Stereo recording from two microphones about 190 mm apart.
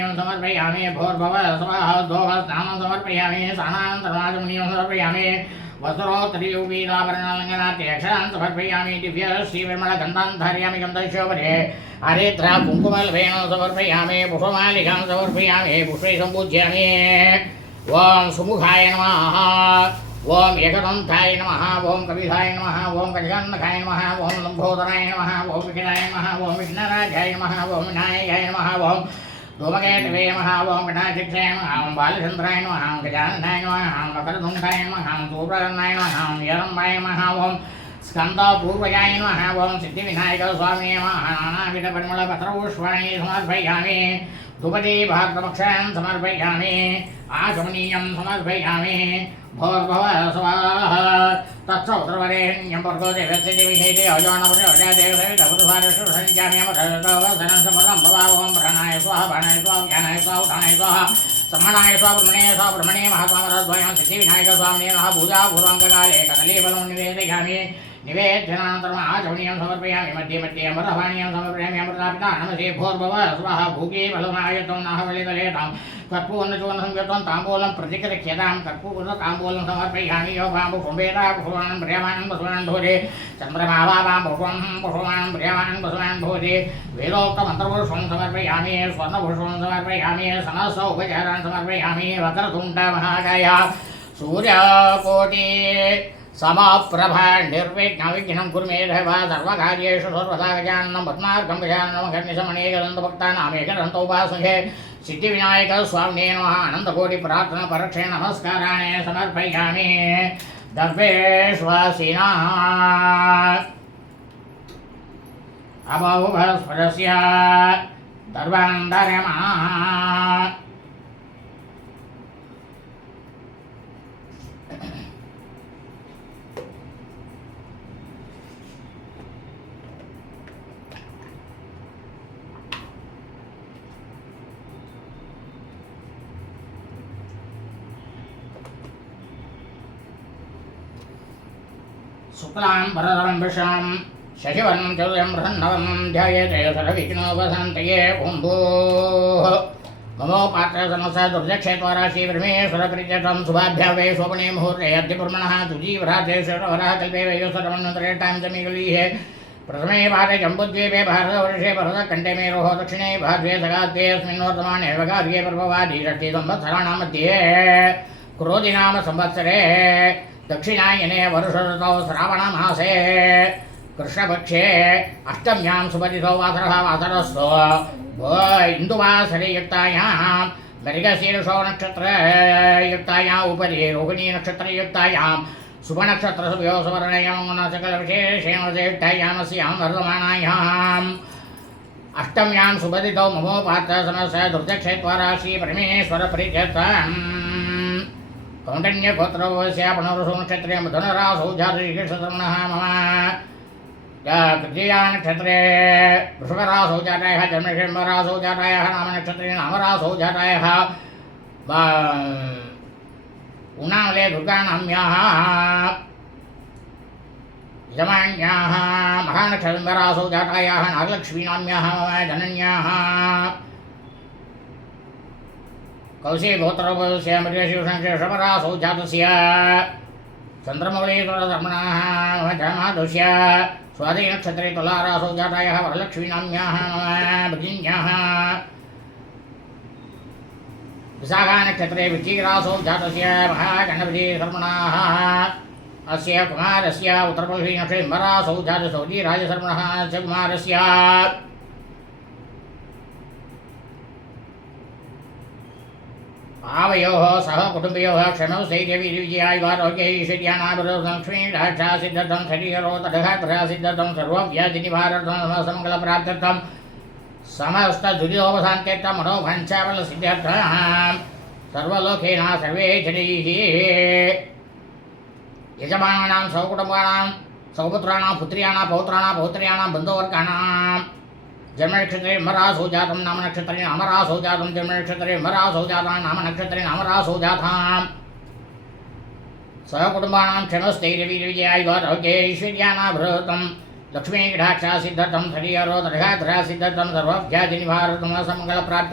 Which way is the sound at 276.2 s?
20° left (ahead or behind).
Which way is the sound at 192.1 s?
20° left (ahead or behind).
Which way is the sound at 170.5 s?
20° left (ahead or behind).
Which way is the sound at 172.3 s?
20° left (ahead or behind).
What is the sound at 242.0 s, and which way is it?
Speech, 20° left (ahead or behind).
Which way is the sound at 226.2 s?
20° left (ahead or behind).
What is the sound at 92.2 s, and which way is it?
A man's voice, 10° left (ahead or behind).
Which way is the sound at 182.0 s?
20° left (ahead or behind).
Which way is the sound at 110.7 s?
15° left (ahead or behind).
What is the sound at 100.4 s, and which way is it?
A man's voice, 20° left (ahead or behind).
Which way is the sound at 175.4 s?
20° left (ahead or behind).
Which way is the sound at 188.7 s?
20° left (ahead or behind).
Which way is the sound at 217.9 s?
15° left (ahead or behind).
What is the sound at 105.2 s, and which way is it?
A man's voice, 20° left (ahead or behind).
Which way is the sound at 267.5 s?
20° left (ahead or behind).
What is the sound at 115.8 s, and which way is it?
Speech, 10° left (ahead or behind).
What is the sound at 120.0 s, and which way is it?
Speech, 10° left (ahead or behind).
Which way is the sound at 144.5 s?
20° left (ahead or behind).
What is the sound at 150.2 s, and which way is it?
A man's voice, 20° left (ahead or behind).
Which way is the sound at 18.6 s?
30° left (ahead or behind).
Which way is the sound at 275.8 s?
20° left (ahead or behind).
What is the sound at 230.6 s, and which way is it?
Speech, 20° left (ahead or behind).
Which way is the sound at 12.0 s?
20° left (ahead or behind).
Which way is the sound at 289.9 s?
20° left (ahead or behind).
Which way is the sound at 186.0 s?
20° left (ahead or behind).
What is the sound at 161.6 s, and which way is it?
Speech, 15° left (ahead or behind).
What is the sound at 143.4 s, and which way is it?
A man's voice, 15° left (ahead or behind).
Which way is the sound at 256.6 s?
15° left (ahead or behind).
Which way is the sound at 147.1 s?
20° left (ahead or behind).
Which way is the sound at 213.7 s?
15° left (ahead or behind).